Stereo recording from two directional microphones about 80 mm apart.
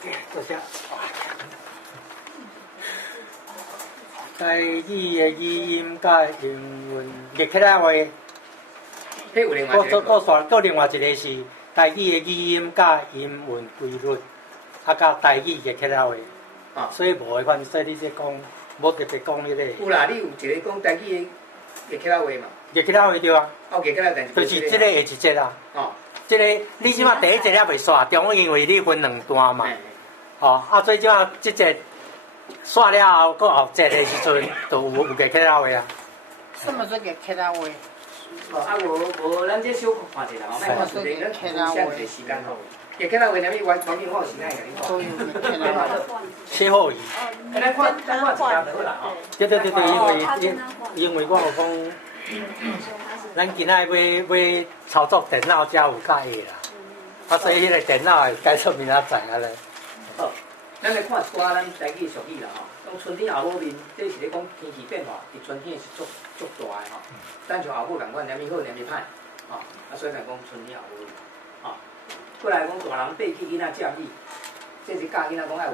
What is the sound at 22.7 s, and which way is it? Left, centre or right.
Speech, left.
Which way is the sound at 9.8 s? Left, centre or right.
Left.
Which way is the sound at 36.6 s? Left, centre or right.
Right.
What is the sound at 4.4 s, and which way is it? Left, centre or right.
Speech, left.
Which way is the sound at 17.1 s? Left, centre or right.
Left.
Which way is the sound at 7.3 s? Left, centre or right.
Left.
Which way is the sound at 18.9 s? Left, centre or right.
Left.